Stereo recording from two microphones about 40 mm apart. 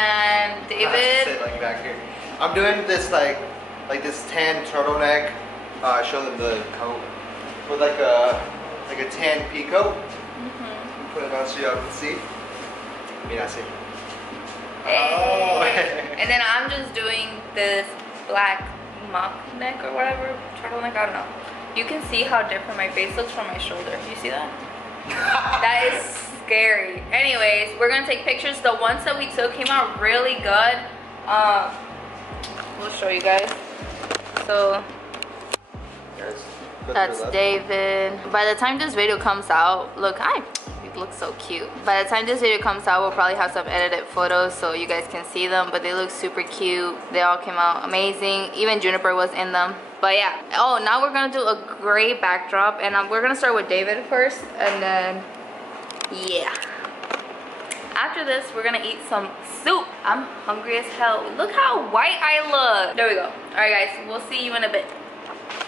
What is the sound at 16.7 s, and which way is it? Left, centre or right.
Speech, centre.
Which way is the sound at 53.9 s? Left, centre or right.
Centre.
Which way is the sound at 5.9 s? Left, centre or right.
Right.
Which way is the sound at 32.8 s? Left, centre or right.
Right.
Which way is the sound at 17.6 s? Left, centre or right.
Centre.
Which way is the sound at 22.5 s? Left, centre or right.
Left.